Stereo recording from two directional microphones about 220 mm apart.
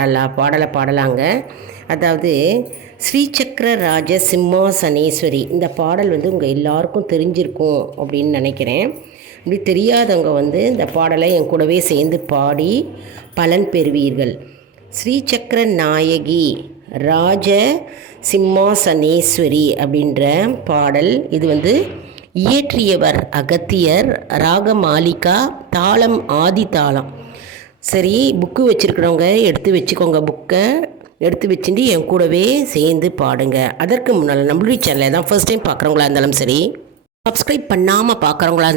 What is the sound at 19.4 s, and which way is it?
A woman's voice, 50° right (ahead or behind).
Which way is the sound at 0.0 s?
50° right (ahead or behind).